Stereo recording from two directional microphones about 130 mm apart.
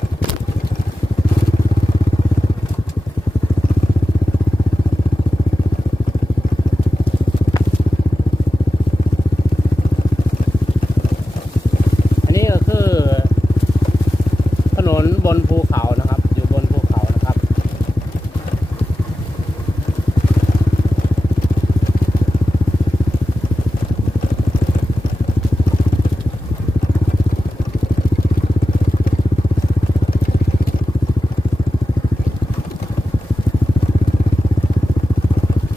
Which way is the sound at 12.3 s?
25° left (ahead or behind).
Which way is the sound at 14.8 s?
25° left (ahead or behind).